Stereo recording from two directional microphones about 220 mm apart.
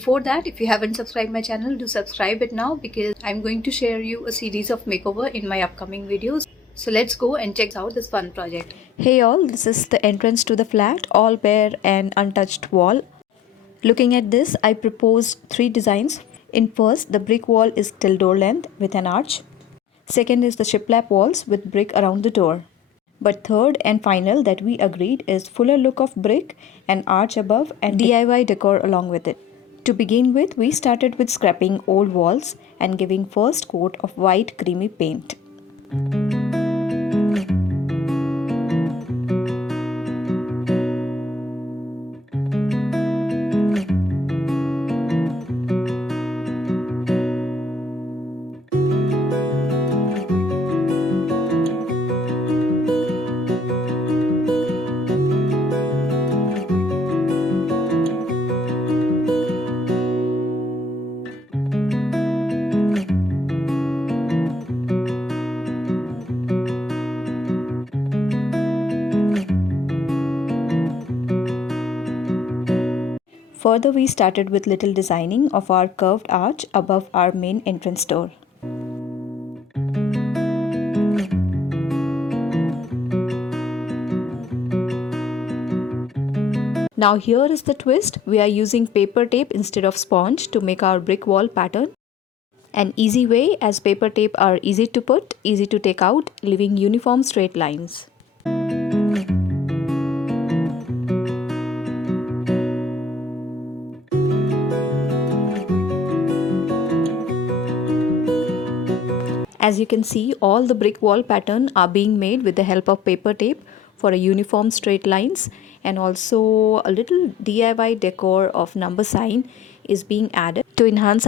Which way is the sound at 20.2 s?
35° left (ahead or behind).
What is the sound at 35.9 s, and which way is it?
Music, centre (ahead or behind).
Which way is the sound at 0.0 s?
5° left (ahead or behind).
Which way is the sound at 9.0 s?
35° left (ahead or behind).